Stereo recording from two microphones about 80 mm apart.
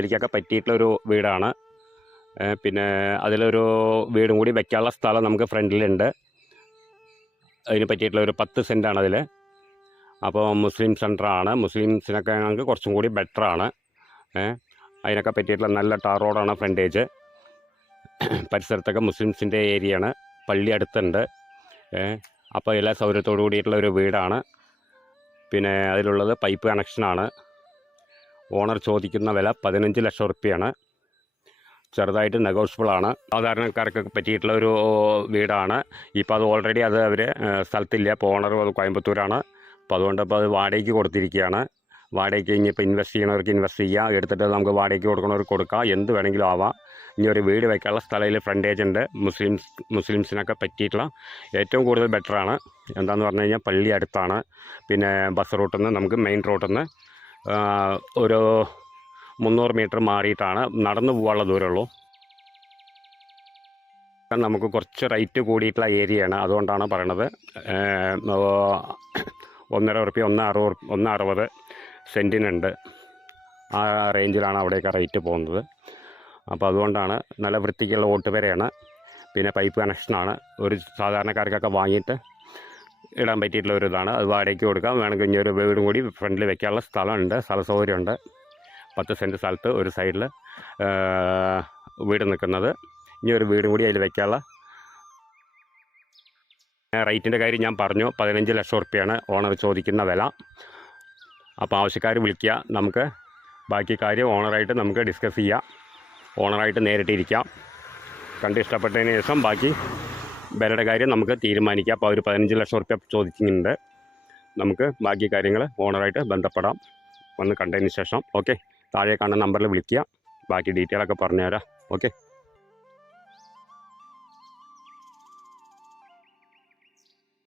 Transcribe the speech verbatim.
എനിക്കൊക്കെ പറ്റിയിട്ടുള്ളൊരു വീടാണ്. പിന്നെ അതിലൊരു വീടും കൂടി വയ്ക്കാനുള്ള സ്ഥലം നമുക്ക് ഫ്രണ്ടിലുണ്ട്. അതിന് പറ്റിയിട്ടുള്ളൊരു പത്ത് സെൻറ്റാണ് അതിൽ. അപ്പോൾ മുസ്ലിം സെൻറ്ററാണ്. മുസ്ലിംസിനൊക്കെ ഞങ്ങൾക്ക് കുറച്ചും കൂടി ബെറ്ററാണ്. അതിനൊക്കെ പറ്റിയിട്ടുള്ള നല്ല ടാർ റോഡാണ് ഫ്രണ്ടേജ്. പരിസരത്തൊക്കെ മുസ്ലിംസിൻ്റെ ഏരിയയാണ്. പള്ളി അടുത്തുണ്ട്. അപ്പോൾ എല്ലാ സൗകര്യത്തോടു കൂടിയിട്ടുള്ള ഒരു വീടാണ്. പിന്നെ അതിലുള്ളത് പൈപ്പ് കണക്ഷനാണ്. ഓണർ ചോദിക്കുന്ന വില പതിനഞ്ച് ലക്ഷം റുപ്യയാണ്. ചെറുതായിട്ട് നെഗോഷ്യബിളാണ്. സാധാരണക്കാർക്കൊക്കെ പറ്റിയിട്ടുള്ള ഒരു വീടാണ്. ഇപ്പോൾ അത് ഓൾറെഡി അത് അവർ സ്ഥലത്തില്ല. ഇപ്പോൾ ഓണർ അത് കോയമ്പത്തൂരാണ്. അപ്പോൾ അതുകൊണ്ട് ഇപ്പോൾ അത് വാടകയ്ക്ക് കൊടുത്തിരിക്കുകയാണ്. വാടകയ്ക്ക് ഇനിയിപ്പോൾ ഇൻവെസ്റ്റ് ചെയ്യണവർക്ക് ഇൻവെസ്റ്റ് ചെയ്യാം, എടുത്തിട്ട് നമുക്ക് വാടകയ്ക്ക് കൊടുക്കണവർക്ക് കൊടുക്കാം, എന്ത് വേണമെങ്കിലും ആവാം. ഇനി ഒരു വീട് വയ്ക്കാനുള്ള സ്ഥലത്തിൽ ഫ്രണ്ടേജ് ഉണ്ട്. മുസ്ലിംസ് മുസ്ലിംസിനൊക്കെ പറ്റിയിട്ടുള്ള ഏറ്റവും കൂടുതൽ ബെറ്ററാണ്. എന്താണെന്ന് പറഞ്ഞു കഴിഞ്ഞാൽ പള്ളി അടുത്താണ്. പിന്നെ ബസ് റൂട്ടിൽ നിന്ന് നമുക്ക് മെയിൻ റോട്ടിൽ നിന്ന് ഒരു മുന്നൂറ് മീറ്റർ മാറിയിട്ടാണ്, നടന്നു പോകാനുള്ള ദൂരമുള്ളൂ. നമുക്ക് കുറച്ച് റേറ്റ് കൂടിയിട്ടുള്ള ഏരിയയാണ്, അതുകൊണ്ടാണ് പറയണത്. ഒന്നര ഉറുപ്പ്യ ഒന്ന് അറുപത് ഒന്ന് അറുപത് സെൻറ്റിനുണ്ട്. ആ റേഞ്ചിലാണ് അവിടെയൊക്കെ റേറ്റ് പോകുന്നത്. അപ്പോൾ അതുകൊണ്ടാണ് നല്ല വൃത്തിക്കുള്ള ഓട്ടുപേരയാണ്. പിന്നെ പൈപ്പ് കണക്ഷനാണ്. ഒരു സാധാരണക്കാർക്കൊക്കെ വാങ്ങിയിട്ട് ഇടാൻ പറ്റിയിട്ടുള്ള ഒരു ഇതാണ്. അത് വാടകയ്ക്ക് കൊടുക്കാം. വേണമെങ്കിൽ ഇനി ഒരു വീടും കൂടി ഫ്രണ്ടിൽ വെക്കാനുള്ള സ്ഥലമുണ്ട്, സ്ഥല സൗകര്യമുണ്ട്. പത്ത് സെൻറ്റ് സ്ഥലത്ത് ഒരു സൈഡിൽ വീട് നിൽക്കുന്നത്. ഇനി ഒരു വീടും കൂടി അതിൽ വെക്കാനുള്ള റേറ്റിൻ്റെ കാര്യം ഞാൻ പറഞ്ഞു. പതിനഞ്ച് ലക്ഷം റുപ്യയാണ് ഓണർ ചോദിക്കുന്ന വില. അപ്പോൾ ആവശ്യക്കാർ വിളിക്കുക. നമുക്ക് ബാക്കി കാര്യം ഓണറായിട്ട് നമുക്ക് ഡിസ്കസ് ചെയ്യാം. ഓണറായിട്ട് നേരിട്ടിരിക്കാം. കണ്ട് ഇഷ്ടപ്പെട്ടതിന് ശേഷം ബാക്കി വിലയുടെ കാര്യം നമുക്ക് തീരുമാനിക്കാം. അപ്പോൾ അവർ പതിനഞ്ച് ലക്ഷം റുപ്യ ചോദിക്കുന്നുണ്ട്. നമുക്ക് ബാക്കി കാര്യങ്ങൾ ഓണറായിട്ട് ബന്ധപ്പെടാം വന്ന് കണ്ടതിന് ശേഷം. ഓക്കെ, താഴെ കാണുന്ന നമ്പറിൽ വിളിക്കുക. ബാക്കി ഡീറ്റെയിലൊക്കെ പറഞ്ഞുതരാം. ഓക്കെ.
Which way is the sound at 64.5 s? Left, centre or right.
Right.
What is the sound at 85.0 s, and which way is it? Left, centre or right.
Speech, right.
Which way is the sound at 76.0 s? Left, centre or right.
Right.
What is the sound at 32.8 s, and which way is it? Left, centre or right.
Speech, centre.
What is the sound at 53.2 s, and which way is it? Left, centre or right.
Speech, right.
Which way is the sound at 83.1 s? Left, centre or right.
Right.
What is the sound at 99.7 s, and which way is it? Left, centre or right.
Speech, right.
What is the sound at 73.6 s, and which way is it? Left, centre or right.
Speech, right.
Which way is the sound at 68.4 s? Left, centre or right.
Right.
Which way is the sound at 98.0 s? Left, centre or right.
Right.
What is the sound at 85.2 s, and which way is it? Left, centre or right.
Speech, right.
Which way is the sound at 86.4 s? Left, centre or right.
Centre.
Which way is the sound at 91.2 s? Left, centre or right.
Centre.